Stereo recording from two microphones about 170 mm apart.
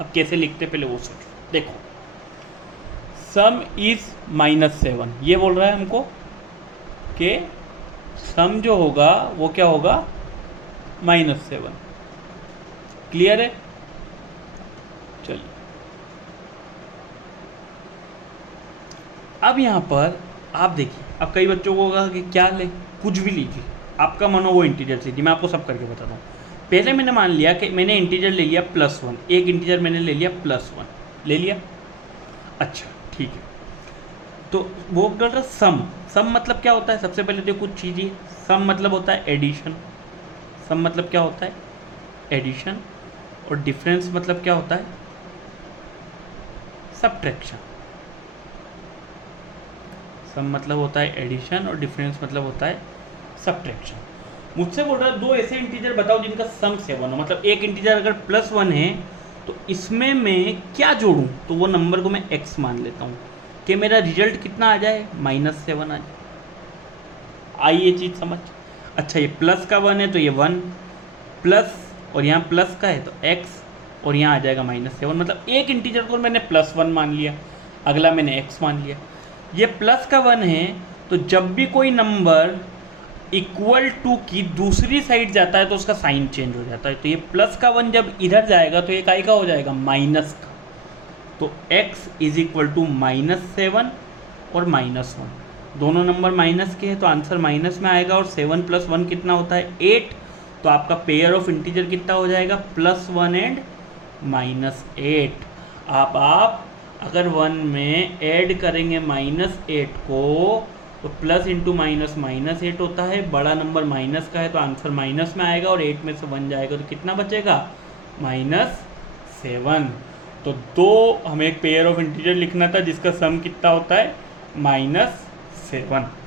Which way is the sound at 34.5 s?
65° right (ahead or behind).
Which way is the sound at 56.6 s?
55° right (ahead or behind).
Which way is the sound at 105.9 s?
50° right (ahead or behind).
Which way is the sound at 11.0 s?
50° right (ahead or behind).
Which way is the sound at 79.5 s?
65° right (ahead or behind).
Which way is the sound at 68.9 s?
65° right (ahead or behind).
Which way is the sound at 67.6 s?
40° right (ahead or behind).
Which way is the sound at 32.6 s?
65° right (ahead or behind).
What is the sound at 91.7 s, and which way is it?
A man's voice, 70° right (ahead or behind).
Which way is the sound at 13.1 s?
55° right (ahead or behind).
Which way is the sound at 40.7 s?
70° right (ahead or behind).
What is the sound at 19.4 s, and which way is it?
Speech, 65° right (ahead or behind).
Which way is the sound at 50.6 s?
70° right (ahead or behind).